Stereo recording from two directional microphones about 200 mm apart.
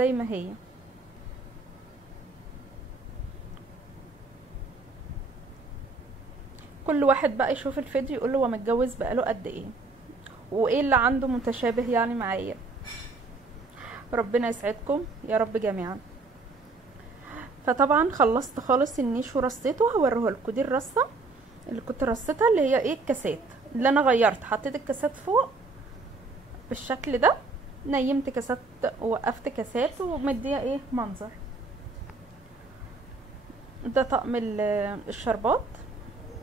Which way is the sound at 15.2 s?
10° right (ahead or behind).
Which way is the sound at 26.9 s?
10° right (ahead or behind).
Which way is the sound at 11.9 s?
10° right (ahead or behind).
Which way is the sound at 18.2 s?
15° right (ahead or behind).